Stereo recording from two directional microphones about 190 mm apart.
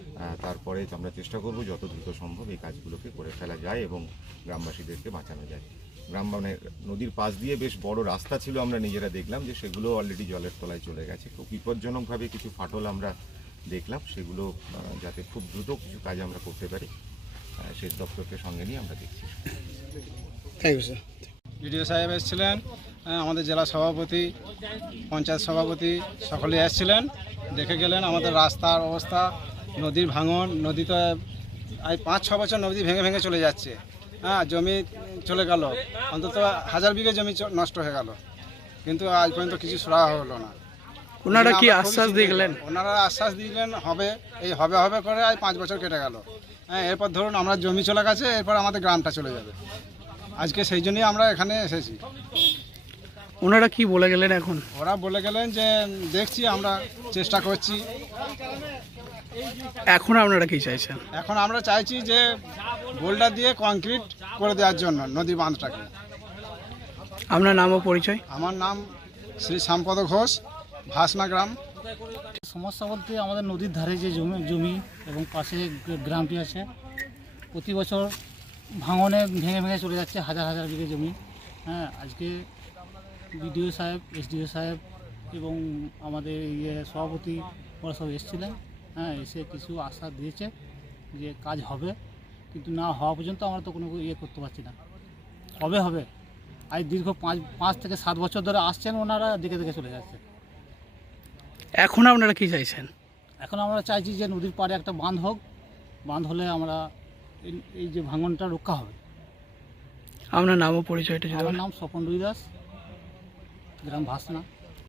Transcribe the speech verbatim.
তারপরে আমরা চেষ্টা করব যত দ্রুত সম্ভব এই কাজগুলোকে করে ফেলা যায় এবং গ্রামবাসীদেরকে বাঁচানো যায়। গ্রাম মানে নদীর পাশ দিয়ে বেশ বড় রাস্তা ছিল, আমরা নিজেরা দেখলাম যে সেগুলো অলরেডি জলের তলায় চলে গেছে। খুব বিপজ্জনকভাবে কিছু ফাটল আমরা দেখলাম, সেগুলো যাতে খুব দ্রুত কিছু কাজ আমরা করতে পারি সেচ দপ্তরকে সঙ্গে নিয়ে আমরা দেখছি। Thank you sir. বিডিও সাহেব এসেছিলেন, আমাদের জেলা সভাপতি, পঞ্চায়েত সভাপতি সকলে এসেছিলেন, দেখে গেলেন আমাদের রাস্তার অবস্থা, নদীর ভাঙন। নদীতে আজ পাঁচ ছ বছর নদী ভেঙে ভেঙে চলে যাচ্ছে। হ্যাঁ, জমি চলে গেল, অন্তত হাজার বিঘে জমি নষ্ট হয়ে গেল, কিন্তু আজ পর্যন্ত কিছু সুরাহা হলো না। ওনারা কি আশ্বাস দিলেন? ওনারা আশ্বাস দিলেন হবে, এই হবে হবে করে আজ পাঁচ বছর কেটে গেল। হ্যাঁ, এরপর ধরুন আমরা জমি চলে গেছে, এরপর আমাদের গ্রামটা চলে যাবে। আজকে সেই জন্যই আমরা এখানে এসেছি। ওনারা কি বলে গেলেন এখন? ওরা বলে গেলেন যে দেখছি, আমরা চেষ্টা করছি। এখন আপনারা কি চাইছেন? এখন আমরা চাইছি যে বোল্ডার দিয়ে কংক্রিট করে দেওয়ার জন্য নদী বাঁধটাকে। আপনার নাম ও পরিচয়? আমার নাম শ্রী শ্যামপদ ঘোষ, ভাসনা গ্রাম। সমস্যা বলতে আমাদের নদীর ধারে যে জমি জমি এবং পাশে গ্রামটি আছে, প্রতি বছর ভাঙনে ভেঙে ভেঙে চলে যাচ্ছে হাজার হাজার বিঘে জমি। হ্যাঁ, আজকে বিডিও সাহেব, এসডিও সাহেব এবং আমাদের ইয়ে সভাপতি ওরা সব এসেছিলেন। হ্যাঁ, এসে কিছু আশা দিয়েছে যে কাজ হবে, কিন্তু না হওয়া পর্যন্ত আমরা তো কোনো ইয়ে করতে পারছি না। হবে হবে আজ দীর্ঘ পাঁচ পাঁচ থেকে সাত বছর ধরে আসছেন ওনারা, দেখে দেখে চলে যাচ্ছে। এখন আপনারা কি চাইছেন? এখন আমরা চাইছি যে নদীর পাড়ে একটা বাঁধ হোক, বাঁধ হলে আমরা এই যে ভাঙনটা রক্ষা হবে। আপনার নাম ও পরিচয়টা? আমার নাম স্বপন রুই দাস, গ্রাম ভাসনা।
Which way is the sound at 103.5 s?
30° left (ahead or behind).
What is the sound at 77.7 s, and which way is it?
Speech, 5° left (ahead or behind).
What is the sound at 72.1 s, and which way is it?
Speech, 10° left (ahead or behind).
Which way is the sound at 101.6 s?
10° left (ahead or behind).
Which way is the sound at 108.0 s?
Centre (ahead or behind).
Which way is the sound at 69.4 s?
15° left (ahead or behind).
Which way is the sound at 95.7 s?
30° left (ahead or behind).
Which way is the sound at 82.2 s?
35° left (ahead or behind).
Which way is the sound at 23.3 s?
10° left (ahead or behind).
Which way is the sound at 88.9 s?
10° left (ahead or behind).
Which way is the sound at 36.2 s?
10° left (ahead or behind).